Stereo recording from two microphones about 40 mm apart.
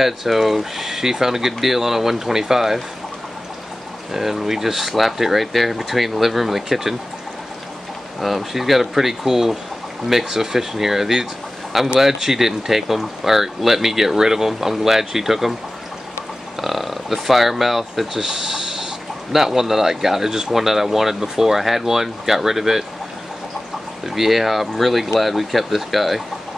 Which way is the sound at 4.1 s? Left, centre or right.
Centre.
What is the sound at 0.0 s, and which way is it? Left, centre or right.
Speech, centre.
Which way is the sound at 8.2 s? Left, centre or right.
Centre.